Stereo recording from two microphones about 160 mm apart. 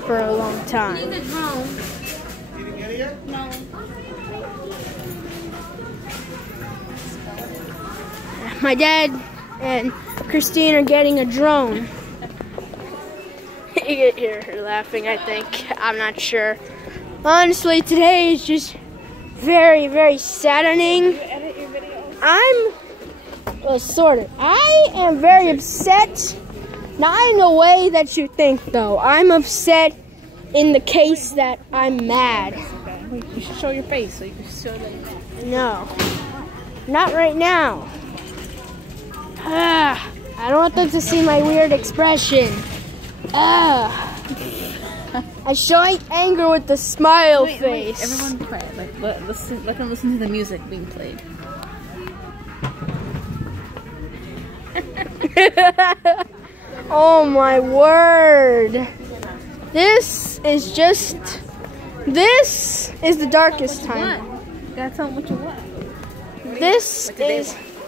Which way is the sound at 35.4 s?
15° left (ahead or behind).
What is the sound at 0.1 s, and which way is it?
A woman's voice, 15° left (ahead or behind).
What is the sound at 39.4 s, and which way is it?
Speech, 5° right (ahead or behind).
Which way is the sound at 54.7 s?
65° right (ahead or behind).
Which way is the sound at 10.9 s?
30° left (ahead or behind).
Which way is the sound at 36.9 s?
10° left (ahead or behind).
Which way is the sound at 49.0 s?
35° right (ahead or behind).